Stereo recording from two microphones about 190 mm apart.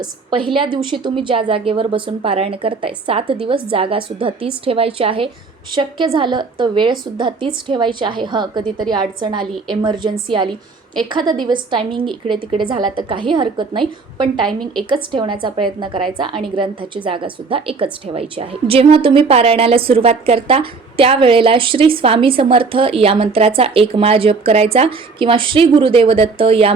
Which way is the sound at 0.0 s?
25° right (ahead or behind).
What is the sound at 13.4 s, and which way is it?
A woman's voice, 25° right (ahead or behind).